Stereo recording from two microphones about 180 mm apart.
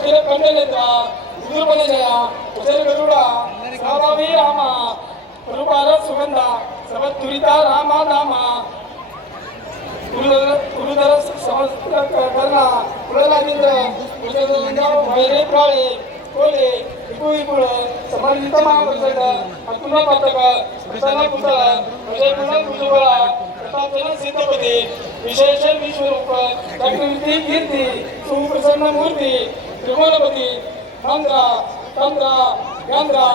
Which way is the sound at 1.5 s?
25° right (ahead or behind).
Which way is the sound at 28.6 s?
40° right (ahead or behind).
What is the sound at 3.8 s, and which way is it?
A man's voice, 10° right (ahead or behind).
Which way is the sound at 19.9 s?
75° right (ahead or behind).